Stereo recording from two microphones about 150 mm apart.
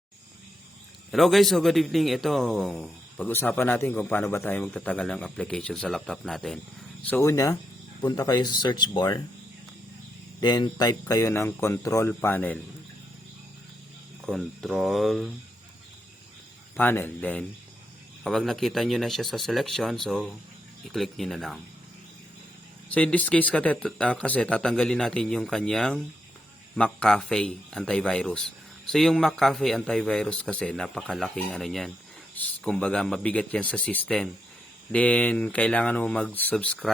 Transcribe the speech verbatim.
Hello guys, so good evening. Ito, pag-usapan natin kung paano ba tayo magtatagal ng application sa laptop natin. So una, punta kayo sa search bar. Then type kayo ng control panel. Control panel. Then, kapag nakita nyo na siya sa selection, so i-click nyo na lang. So in this case kasi tatanggalin natin yung kanyang McAfee antivirus. So yung McAfee antivirus kasi napakalaking ano niyan. Kumbaga mabigat yan sa system. Then kailangan mo mag-subscribe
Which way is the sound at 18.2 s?
Centre (ahead or behind).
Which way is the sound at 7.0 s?
15° left (ahead or behind).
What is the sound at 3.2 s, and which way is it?
Speech, 15° left (ahead or behind).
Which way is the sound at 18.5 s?
Centre (ahead or behind).